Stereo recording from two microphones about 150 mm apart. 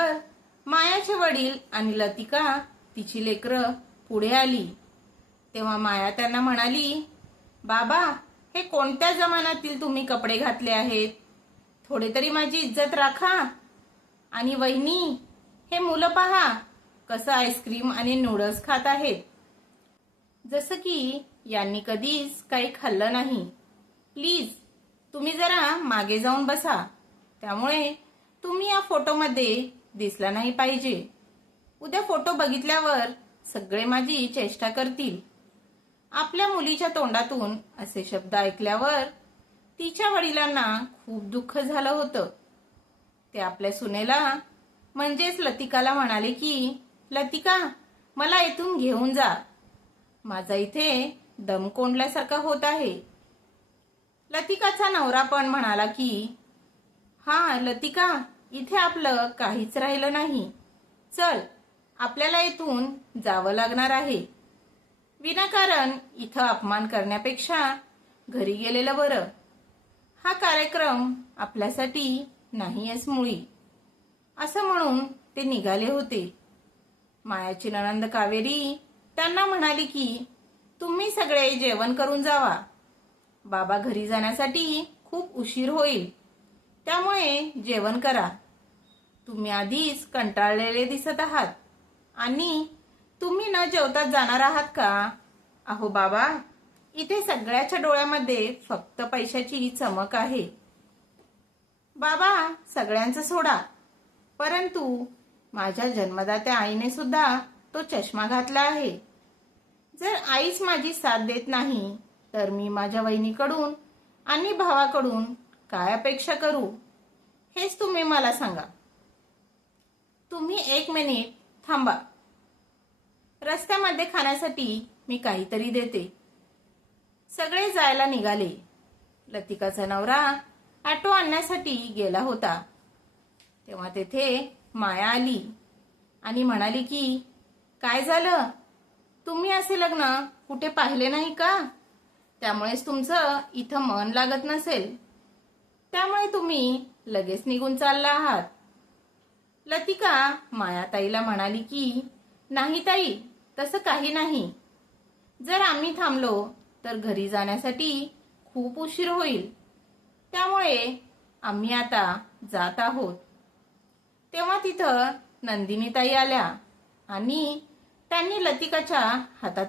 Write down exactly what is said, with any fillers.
मायाचे वडील आणि लतिका तिची लेकरं पुढे आली तेव्हा माया त्यांना म्हणाली, बाबा, हे कोणत्या जमान्यातील तुम्ही कपडे घातले आहेत? थोडे तरी माझी इज्जत राखा. आणि वहिनी, हे मुलं पहा कसं आईस्क्रीम आणि नूडल्स खात आहेत, जसं की यांनी कधीच काही खाल्लं नाही. प्लीज तुम्ही जरा मागे जाऊन बसा, त्यामुळे तुम्ही या फोटोमध्ये दिसला नाही पाहिजे. उद्या फोटो बघितल्यावर सगळे माझी चेष्टा करतील. आपल्या मुलीच्या तोंडातून असे शब्द ऐकल्यावर तिच्या वडिलांना खूप दुःख झालं होतं. ते आपल्या सुनेला म्हणजेच लतिकाला म्हणाले की, लतिका, मला इथून घेऊन जा. माझा इथे दम कोंडल्यासारखा होत आहे. लतिकाचा नवरा पण म्हणाला की, हा लतिका, इथे आपलं काहीच राहिलं नाही. चल, आपल्याला इथून जावं लागणार आहे. विनाकारण इथं अपमान करण्यापेक्षा घरी गेलेलं बरं. हा कार्यक्रम आपल्यासाठी नाहीच मुळी. असं म्हणून ते निघाले होते. मायाची नणंद कावेरी त्यांना म्हणाली की, तुम्ही सगळे जेवण करून जावा. बाबा घरी जाण्यासाठी खूप उशीर होईल, त्यामुळे जेवण करा. तुम्ही आधीच कंटाळलेले दिसत आहात आणि तुम्ही न जेवताच जाणार आहात का? अहो बाबा, इथे सगळ्याच्या डोळ्यामध्ये फक्त पैशाची चमक आहे. बाबा, सगळ्यांचं सोडा, परंतु माझ्या जन्मदात्या आईने सुद्धा तो चष्मा घातला आहे. जर आईच माझी साथ देत नाही तर मी माझ्या वहिनीकडून आणि भावाकडून काय अपेक्षा करू, हेच तुम्ही मला सांगा. तुम्ही एक मिनिट थांबा. रस्त्यामध्ये खाण्यासाठी मी काहीतरी देते. सगळे जायला निघाले. लतिकाचा नवरा ऑटो आणण्यासाठी गेला होता तेव्हा तेथे माया आली आणि म्हणाली की, काय झालं? तुम्ही असे लग्न कुठे पाहिले नाही का? त्यामुळेच तुमचं इथं मन लागत नसेल. त्यामुळे तुम्ही लगेच निघून चालला आहात. लतिका मायाताईला म्हणाली की, नाही ताई, तसं काही नाही. जर आम्ही थांबलो तर घरी जाण्यासाठी खूप उशीर होईल, त्यामुळे आम्ही आता जात आहोत. तेव्हा तिथं नंदिनीताई आल्या आणि त्यांनी लतिकाच्या हातात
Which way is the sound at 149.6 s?
10° left (ahead or behind).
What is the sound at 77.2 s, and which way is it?
A woman's voice, 10° left (ahead or behind).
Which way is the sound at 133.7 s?
10° left (ahead or behind).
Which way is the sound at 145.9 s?
10° left (ahead or behind).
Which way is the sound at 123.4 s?
10° left (ahead or behind).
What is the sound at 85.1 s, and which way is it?
A woman's voice, 10° left (ahead or behind).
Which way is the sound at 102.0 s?
10° left (ahead or behind).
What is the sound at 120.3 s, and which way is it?
A woman's voice, 10° left (ahead or behind).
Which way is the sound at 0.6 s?
10° left (ahead or behind).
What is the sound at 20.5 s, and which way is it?
Speech, 10° left (ahead or behind).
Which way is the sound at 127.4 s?
10° left (ahead or behind).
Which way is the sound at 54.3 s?
10° left (ahead or behind).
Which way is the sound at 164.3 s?
10° left (ahead or behind).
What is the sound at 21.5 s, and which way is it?
A woman's voice, 10° left (ahead or behind).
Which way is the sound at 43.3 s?
10° left (ahead or behind).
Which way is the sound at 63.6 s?
10° left (ahead or behind).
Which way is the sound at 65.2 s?
10° left (ahead or behind).